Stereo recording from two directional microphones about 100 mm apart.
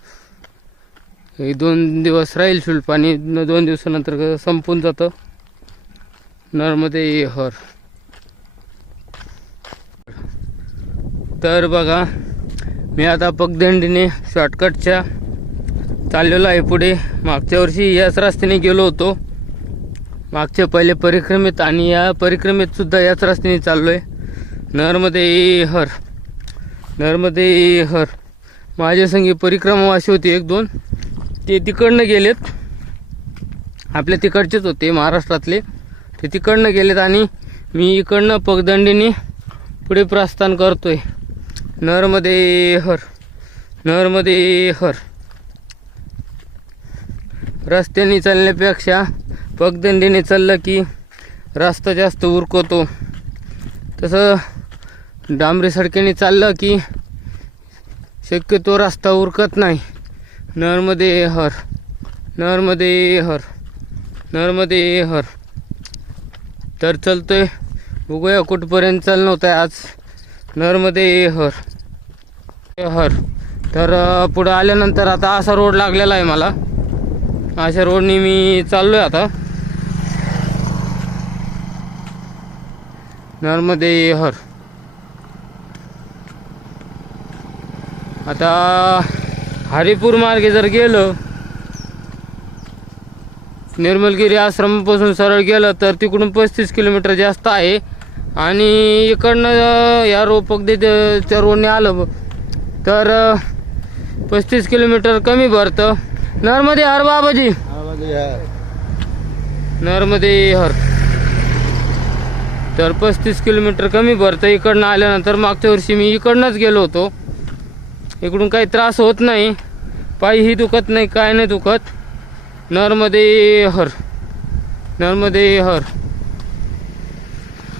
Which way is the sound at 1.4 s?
Centre (ahead or behind).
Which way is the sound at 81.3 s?
15° left (ahead or behind).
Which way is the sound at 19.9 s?
20° right (ahead or behind).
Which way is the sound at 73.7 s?
25° right (ahead or behind).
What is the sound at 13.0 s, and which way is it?
Speech, 20° right (ahead or behind).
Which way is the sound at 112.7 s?
10° right (ahead or behind).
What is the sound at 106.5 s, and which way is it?
Speech, 45° right (ahead or behind).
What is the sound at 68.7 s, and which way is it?
Speech, 45° right (ahead or behind).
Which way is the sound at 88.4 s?
15° right (ahead or behind).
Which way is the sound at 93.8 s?
10° right (ahead or behind).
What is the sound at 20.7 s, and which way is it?
Speech, 30° right (ahead or behind).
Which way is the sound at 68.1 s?
35° right (ahead or behind).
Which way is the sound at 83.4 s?
30° right (ahead or behind).